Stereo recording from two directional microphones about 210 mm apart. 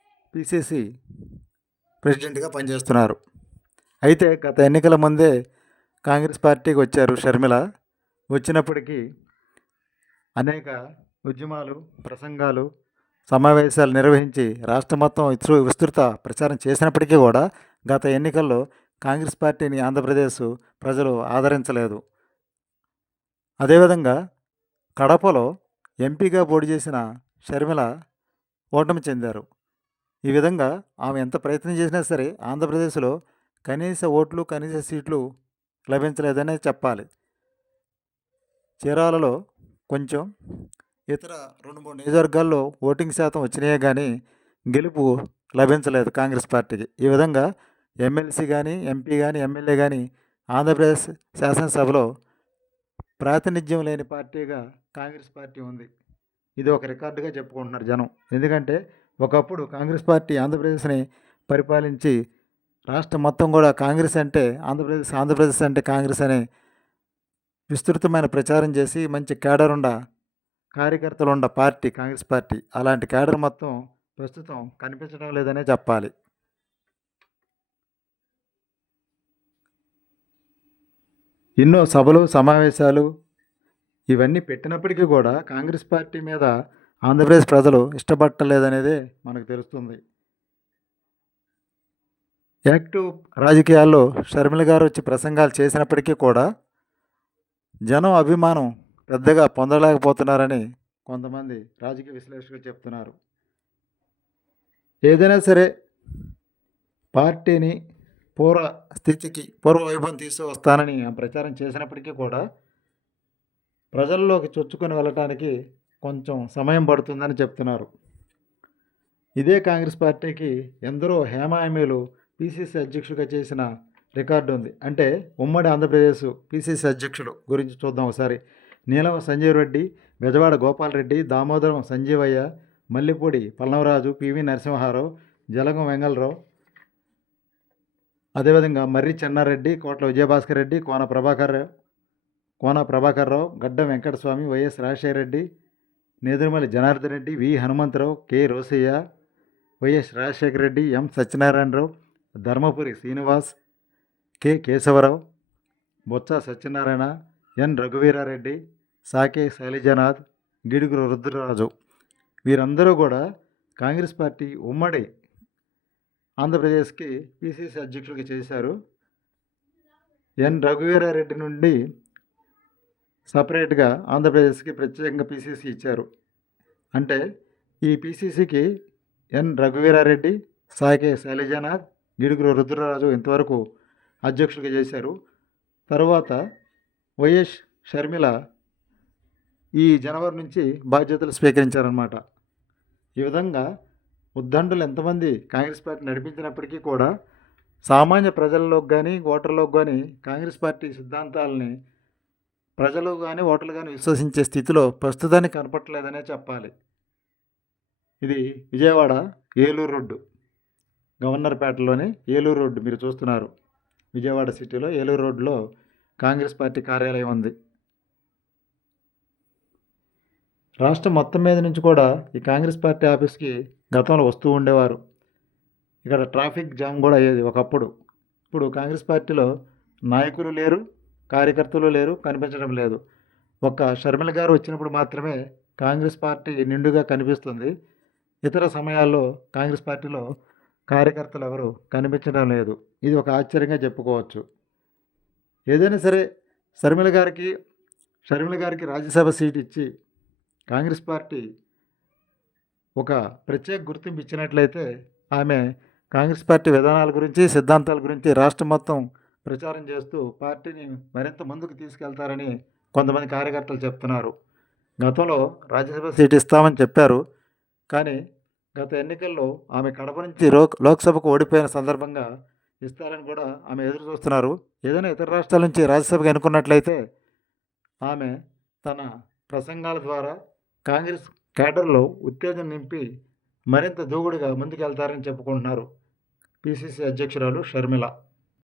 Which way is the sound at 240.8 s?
60° left (ahead or behind).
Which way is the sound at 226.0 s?
40° left (ahead or behind).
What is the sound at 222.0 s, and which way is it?
Speech, 35° left (ahead or behind).